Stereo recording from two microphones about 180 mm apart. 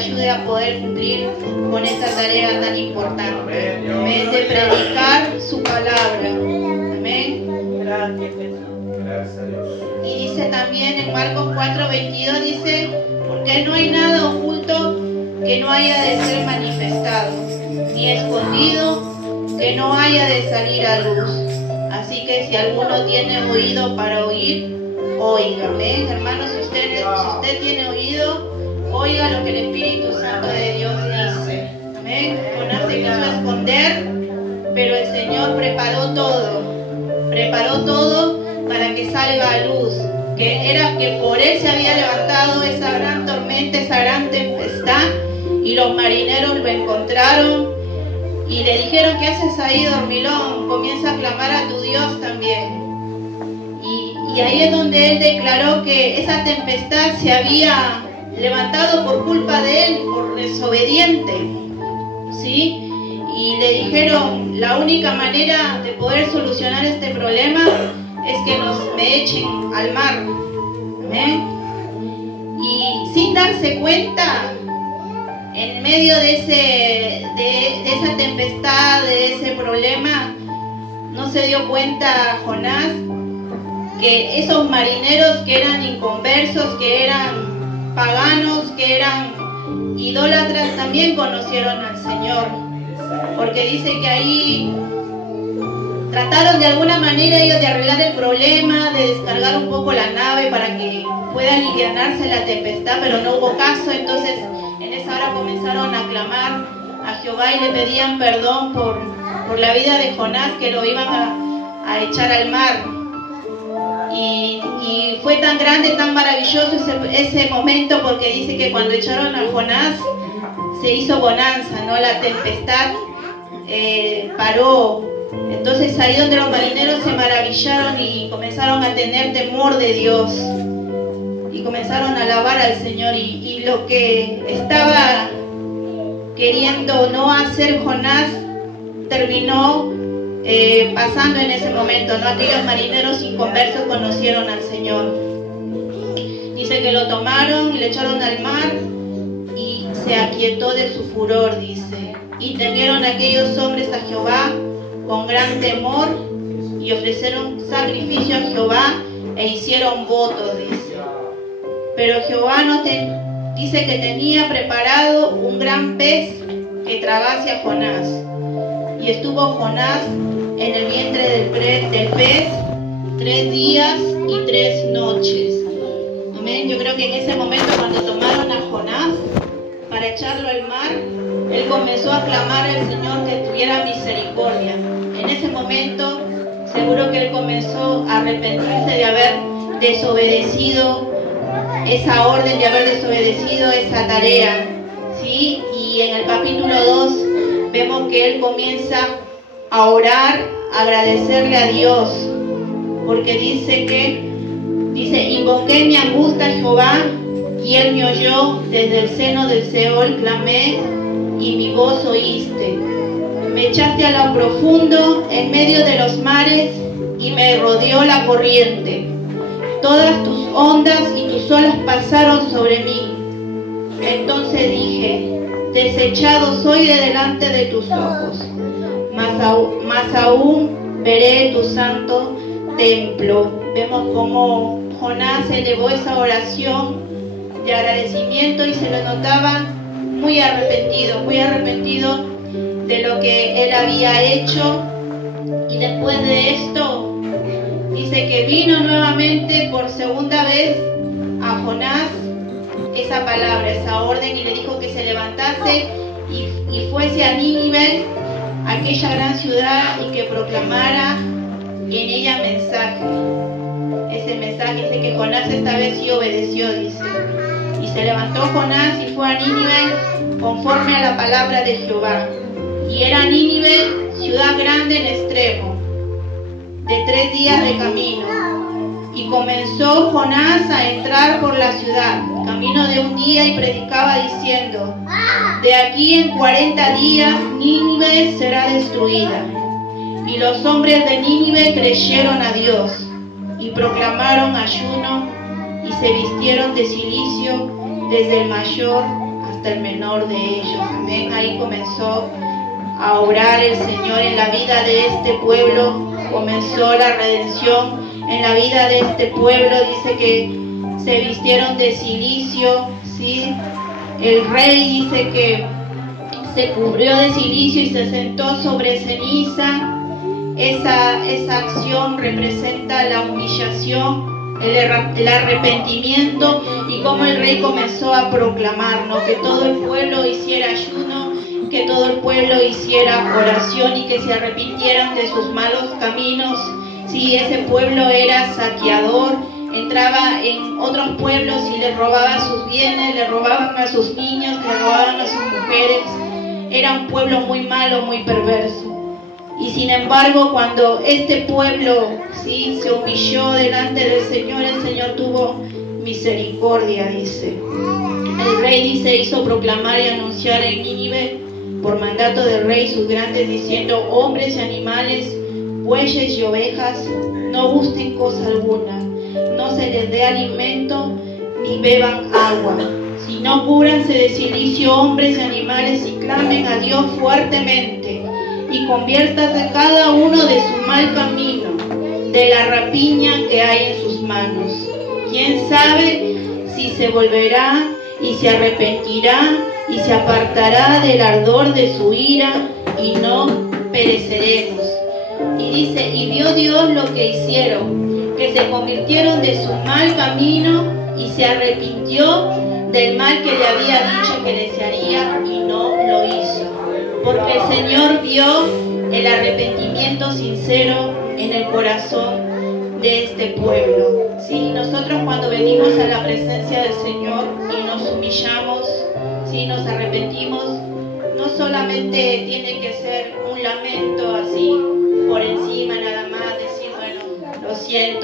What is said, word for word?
ayude a poder cumplir con esta tarea tan importante. Amén. De predicar su palabra. Amén. Gracias, Gracias a Dios. Y dice también en Marcos cuatro veintidós, dice, porque no hay nada oculto que no haya de ser manifestado, ni escondido que no haya de salir a luz. Así que si alguno tiene oído para oír, oiga. Amén. Hermanos, si usted, si usted tiene oído, oiga lo que el Espíritu Santo de Dios dice. Amén. Jonás se quiso esconder, pero el Señor preparó todo. Preparó todo para que salga a luz. Que era que por él se había levantado esa gran tormenta, esa gran tempestad. Y los marineros lo encontraron y le dijeron, ¿qué haces ahí, dormilón? Comienza a clamar a tu Dios también. Y, y ahí es donde él declaró que esa tempestad se había levantado por culpa de él, por desobediente, ¿sí? Y le dijeron, la única manera de poder solucionar este problema es que nos me echen al mar. ¿Amén? Y sin darse cuenta, en medio de, ese, de, de esa tempestad, de ese problema, no se dio cuenta Jonás que esos marineros que eran inconversos, que eran paganos, que eran idólatras, también conocieron al Señor. Porque dice que ahí trataron de alguna manera ellos de arreglar el problema, de descargar un poco la nave para que pueda alivianarse la tempestad, pero no hubo caso. Entonces en esa hora comenzaron a clamar a Jehová y le pedían perdón por, por la vida de Jonás, que lo iban a, a echar al mar. Y, y fue tan grande, tan maravilloso ese, ese momento, porque dice que cuando echaron a Jonás se hizo bonanza, ¿no? La tempestad eh, paró. Entonces ahí donde los marineros se maravillaron y comenzaron a tener temor de Dios y comenzaron a alabar al Señor. Y, y lo que estaba queriendo no hacer Jonás terminó eh, pasando en ese momento, ¿no? Aquellos marineros inconversos conocieron al Señor. Dice que lo tomaron y le echaron al mar y se aquietó de su furor, dice. Y temieron aquellos hombres a Jehová con gran temor y ofrecieron sacrificio a Jehová e hicieron votos, dice. Pero Jehová no te, dice que tenía preparado un gran pez que tragase a Jonás. Y estuvo Jonás en el vientre del, pre, del pez tres días y tres noches. Amén. Yo creo que en ese momento, cuando tomaron a Jonás para echarlo al mar, él comenzó a clamar al Señor que tuviera misericordia. En ese momento seguro que él comenzó a arrepentirse de haber desobedecido esa orden, de haber desobedecido esa tarea, ¿sí? Y en el capítulo dos vemos que él comienza a orar, a agradecerle a Dios, porque dice que dice, invoqué mi angustia a Jehová y él me oyó, desde el seno del Seol clamé y mi voz oíste. Me echaste a lo profundo, en medio de los mares, y me rodeó la corriente. Todas tus ondas y tus olas pasaron sobre mí. Entonces dije: desechado soy de delante de tus ojos, más aún, más aún veré tu santo templo. Vemos cómo Jonás elevó esa oración de agradecimiento y se lo notaba muy arrepentido, muy arrepentido de lo que él había hecho. Y después de esto dice que vino nuevamente por segunda vez a Jonás esa palabra, esa orden, y le dijo que se levantase y, y fuese a Nínive, aquella gran ciudad, y que proclamara en ella mensaje. Ese mensaje dice que Jonás esta vez sí obedeció, dice. Y se levantó Jonás y fue a Nínive conforme a la palabra de Jehová. Y era Nínive ciudad grande en extremo, de tres días de camino. Y comenzó Jonás a entrar por la ciudad, camino de un día, y predicaba diciendo: de aquí en cuarenta días Nínive será destruida. Y los hombres de Nínive creyeron a Dios, y proclamaron ayuno, y se vistieron de cilicio, desde el mayor hasta el menor de ellos. Amén. Ahí comenzó a obrar el Señor en la vida de este pueblo, comenzó la redención en la vida de este pueblo. Dice que se vistieron de cilicio, ¿sí? El rey dice que se cubrió de cilicio y se sentó sobre ceniza. Esa, esa acción representa la humillación, el, el arrepentimiento, y cómo el rey comenzó a proclamar, ¿no?, que todo el pueblo hiciera ayuno, que todo el pueblo hiciera oración y que se arrepintieran de sus malos caminos. Si ese pueblo era saqueador, entraba en otros pueblos y le robaba sus bienes, le robaban a sus niños, le robaban a sus mujeres. Era un pueblo muy malo, muy perverso. Y sin embargo, cuando este pueblo, ¿sí?, se humilló delante del Señor, el Señor tuvo misericordia, dice. El rey, dice, hizo proclamar y anunciar en Nínive, por mandato del rey, sus grandes, diciendo: hombres y animales, bueyes y ovejas, no gusten cosa alguna, no se les dé alimento, ni beban agua, sino cúbranse de cilicio hombres y animales, y clamen a Dios fuertemente, y conviértase cada uno de su mal camino, de la rapiña que hay en sus manos. ¿Quién sabe si se volverá y se arrepentirá y se apartará del ardor de su ira, y no pereceremos? Y dice: y vio Dios lo que hicieron, que se convirtieron de su mal camino, y se arrepintió del mal que le había dicho que les haría, y no lo hizo. Porque el Señor vio el arrepentimiento sincero en el corazón de este pueblo. ¿Sí? Nosotros, cuando venimos a la presencia del Señor y nos humillamos, ¿sí?, nos arrepentimos, no solamente tiene que ser un lamento así por encima, nada más decir: bueno, lo siento,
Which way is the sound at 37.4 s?
15° right (ahead or behind).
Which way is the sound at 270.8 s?
15° right (ahead or behind).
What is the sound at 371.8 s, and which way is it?
A woman's voice, 15° right (ahead or behind).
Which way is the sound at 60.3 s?
15° right (ahead or behind).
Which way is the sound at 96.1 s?
15° right (ahead or behind).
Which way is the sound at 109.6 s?
15° right (ahead or behind).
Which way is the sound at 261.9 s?
15° right (ahead or behind).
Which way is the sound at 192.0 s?
15° right (ahead or behind).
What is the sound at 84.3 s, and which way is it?
Music, 15° right (ahead or behind).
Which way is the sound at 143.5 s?
15° right (ahead or behind).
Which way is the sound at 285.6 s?
15° right (ahead or behind).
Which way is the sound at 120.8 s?
15° right (ahead or behind).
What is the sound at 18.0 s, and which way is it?
Speech, 15° right (ahead or behind).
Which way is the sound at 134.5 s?
15° right (ahead or behind).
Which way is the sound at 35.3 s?
15° right (ahead or behind).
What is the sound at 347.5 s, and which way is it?
A woman's voice, 15° right (ahead or behind).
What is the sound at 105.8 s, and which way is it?
A woman's voice, 15° right (ahead or behind).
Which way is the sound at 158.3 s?
15° right (ahead or behind).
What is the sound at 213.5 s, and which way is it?
A woman's voice, 15° right (ahead or behind).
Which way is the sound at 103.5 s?
15° right (ahead or behind).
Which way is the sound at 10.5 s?
15° right (ahead or behind).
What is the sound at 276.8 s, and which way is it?
A woman's voice, 15° right (ahead or behind).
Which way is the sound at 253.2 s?
15° right (ahead or behind).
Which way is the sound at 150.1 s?
15° right (ahead or behind).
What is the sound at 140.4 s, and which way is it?
Music, 15° right (ahead or behind).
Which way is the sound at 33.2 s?
15° right (ahead or behind).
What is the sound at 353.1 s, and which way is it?
A woman's voice, 15° right (ahead or behind).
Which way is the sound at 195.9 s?
15° right (ahead or behind).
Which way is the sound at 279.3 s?
15° right (ahead or behind).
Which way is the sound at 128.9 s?
15° right (ahead or behind).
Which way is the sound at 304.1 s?
15° right (ahead or behind).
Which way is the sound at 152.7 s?
15° right (ahead or behind).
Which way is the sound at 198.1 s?
15° right (ahead or behind).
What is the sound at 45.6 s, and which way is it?
A woman's voice, 15° right (ahead or behind).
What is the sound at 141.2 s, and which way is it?
A woman's voice, 15° right (ahead or behind).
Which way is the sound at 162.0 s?
15° right (ahead or behind).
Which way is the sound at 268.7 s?
15° right (ahead or behind).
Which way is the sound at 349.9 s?
15° right (ahead or behind).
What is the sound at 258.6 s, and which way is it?
Music, 15° right (ahead or behind).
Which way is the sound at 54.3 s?
15° right (ahead or behind).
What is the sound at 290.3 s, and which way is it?
A woman's voice, 15° right (ahead or behind).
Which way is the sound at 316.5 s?
15° right (ahead or behind).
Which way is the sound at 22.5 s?
15° right (ahead or behind).